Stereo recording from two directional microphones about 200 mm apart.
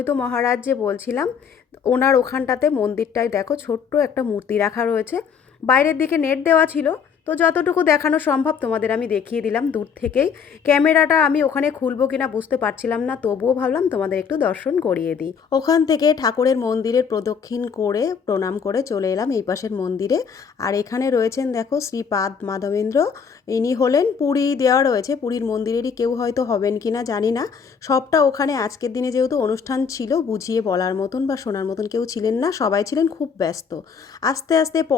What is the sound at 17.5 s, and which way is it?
Speech, 15° left (ahead or behind).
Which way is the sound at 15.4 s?
20° left (ahead or behind).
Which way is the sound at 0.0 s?
10° left (ahead or behind).